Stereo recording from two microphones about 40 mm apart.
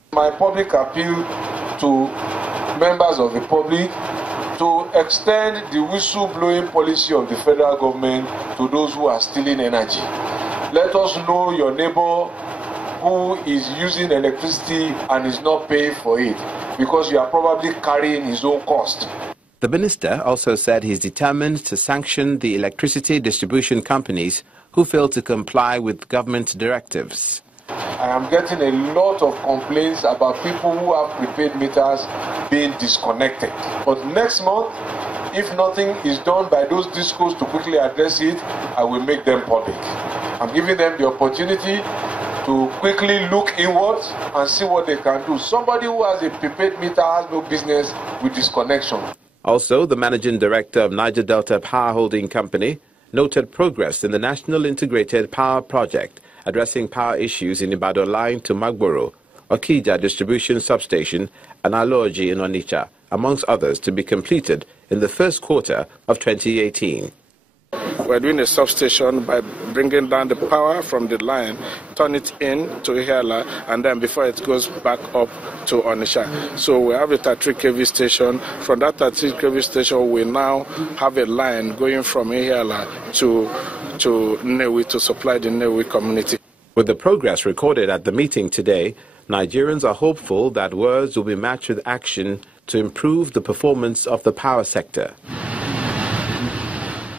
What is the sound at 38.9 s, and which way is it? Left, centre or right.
Speech, right.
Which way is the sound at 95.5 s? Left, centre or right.
Right.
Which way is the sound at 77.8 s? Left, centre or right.
Right.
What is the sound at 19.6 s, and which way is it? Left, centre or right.
Speech, right.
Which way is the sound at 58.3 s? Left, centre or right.
Right.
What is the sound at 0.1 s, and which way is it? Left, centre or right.
Speech, right.